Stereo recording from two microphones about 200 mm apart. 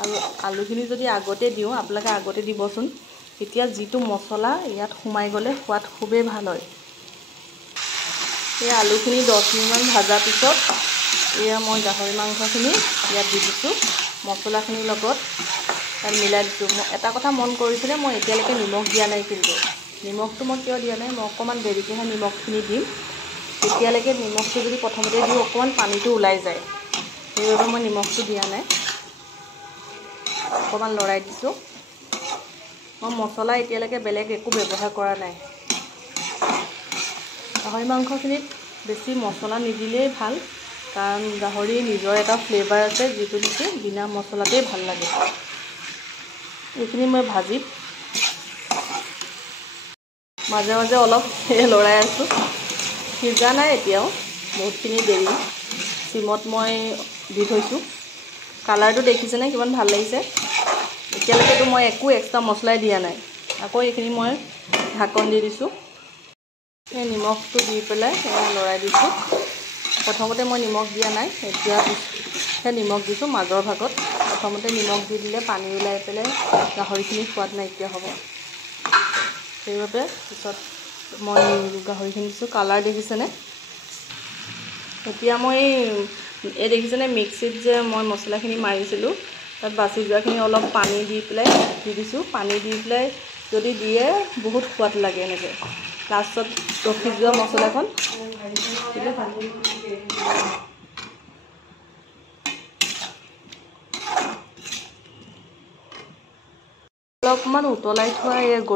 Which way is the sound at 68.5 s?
Centre (ahead or behind).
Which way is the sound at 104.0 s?
15° right (ahead or behind).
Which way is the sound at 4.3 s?
10° left (ahead or behind).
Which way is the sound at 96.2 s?
Centre (ahead or behind).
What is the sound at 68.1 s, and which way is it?
Speech, 15° right (ahead or behind).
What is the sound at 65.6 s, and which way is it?
Speech, 5° left (ahead or behind).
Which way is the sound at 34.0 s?
10° right (ahead or behind).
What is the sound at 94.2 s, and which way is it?
Frying, 15° right (ahead or behind).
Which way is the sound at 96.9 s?
15° right (ahead or behind).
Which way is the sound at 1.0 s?
10° left (ahead or behind).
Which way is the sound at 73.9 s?
15° right (ahead or behind).